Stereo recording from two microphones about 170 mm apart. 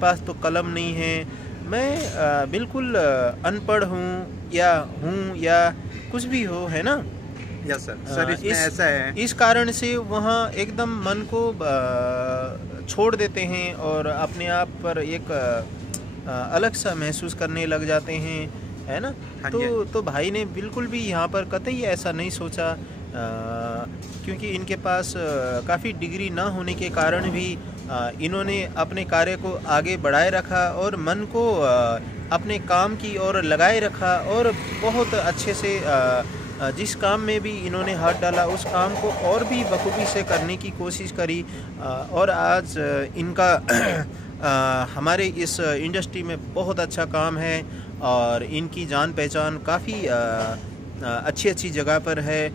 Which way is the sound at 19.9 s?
5° left (ahead or behind).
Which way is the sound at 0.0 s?
5° left (ahead or behind).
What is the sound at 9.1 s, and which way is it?
Speech, 5° left (ahead or behind).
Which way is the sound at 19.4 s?
20° right (ahead or behind).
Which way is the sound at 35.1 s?
5° left (ahead or behind).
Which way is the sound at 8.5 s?
20° right (ahead or behind).